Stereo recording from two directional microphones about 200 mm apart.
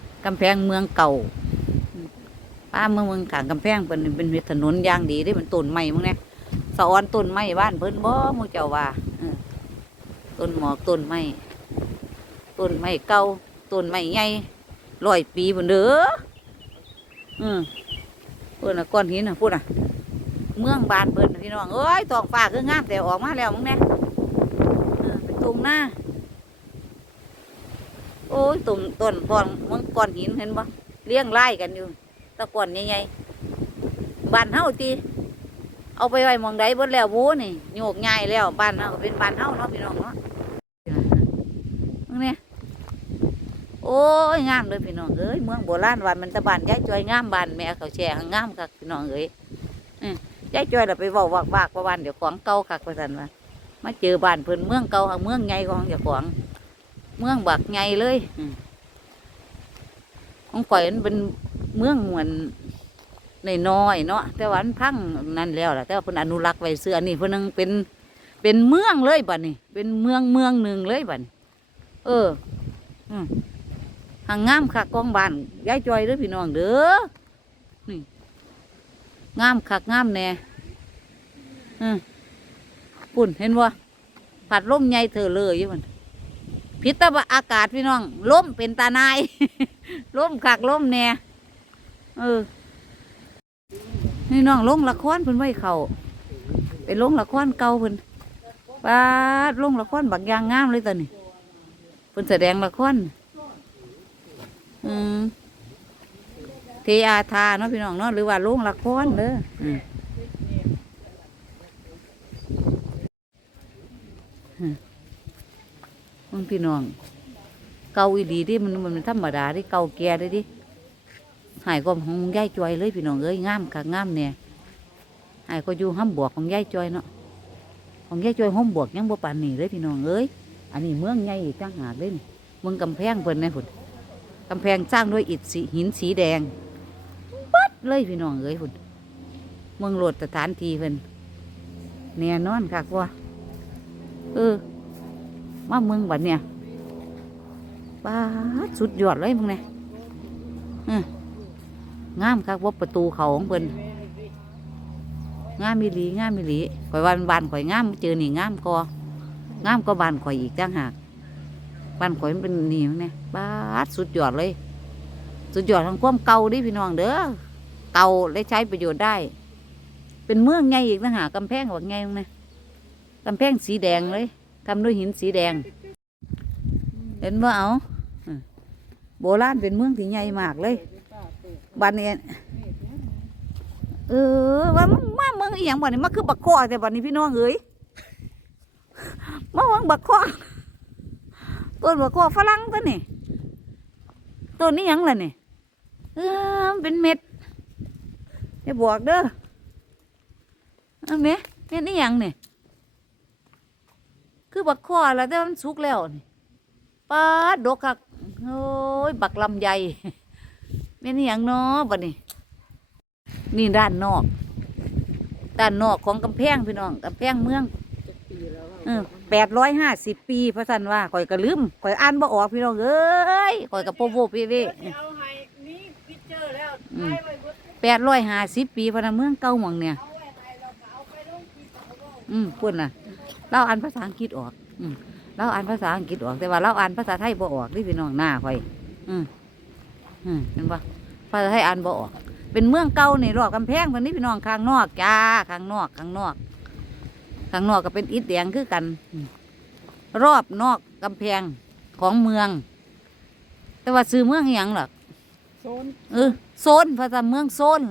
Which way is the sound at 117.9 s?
Centre (ahead or behind).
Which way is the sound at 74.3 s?
Centre (ahead or behind).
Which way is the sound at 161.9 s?
5° left (ahead or behind).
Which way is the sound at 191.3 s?
10° right (ahead or behind).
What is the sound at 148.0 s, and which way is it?
A woman's voice, 15° right (ahead or behind).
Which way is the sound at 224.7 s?
35° right (ahead or behind).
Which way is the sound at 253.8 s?
5° right (ahead or behind).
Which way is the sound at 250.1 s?
Centre (ahead or behind).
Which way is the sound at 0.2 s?
5° right (ahead or behind).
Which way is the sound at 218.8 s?
10° right (ahead or behind).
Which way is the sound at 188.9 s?
15° right (ahead or behind).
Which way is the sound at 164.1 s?
Centre (ahead or behind).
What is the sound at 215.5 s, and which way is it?
Speech, centre (ahead or behind).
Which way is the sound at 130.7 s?
10° right (ahead or behind).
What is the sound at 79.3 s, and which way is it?
Speech, centre (ahead or behind).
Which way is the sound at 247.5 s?
5° right (ahead or behind).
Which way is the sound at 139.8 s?
Centre (ahead or behind).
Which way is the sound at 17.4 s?
5° right (ahead or behind).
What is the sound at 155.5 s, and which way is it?
Speech, 5° left (ahead or behind).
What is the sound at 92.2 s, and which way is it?
Speech, 5° left (ahead or behind).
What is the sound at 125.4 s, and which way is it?
Speech, 5° right (ahead or behind).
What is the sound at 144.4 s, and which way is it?
Speech, centre (ahead or behind).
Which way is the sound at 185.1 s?
5° right (ahead or behind).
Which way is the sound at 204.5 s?
Centre (ahead or behind).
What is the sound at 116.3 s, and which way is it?
Speech, 5° left (ahead or behind).